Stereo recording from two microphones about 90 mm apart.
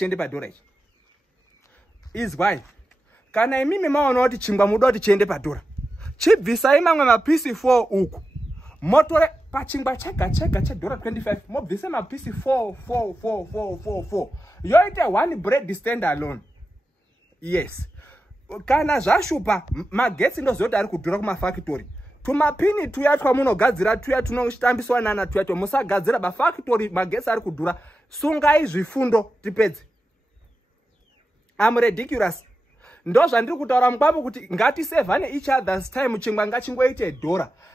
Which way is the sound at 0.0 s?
15° left (ahead or behind).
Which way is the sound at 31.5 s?
10° left (ahead or behind).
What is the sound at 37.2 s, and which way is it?
Speech, 30° left (ahead or behind).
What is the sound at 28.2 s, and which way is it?
Speech, 5° left (ahead or behind).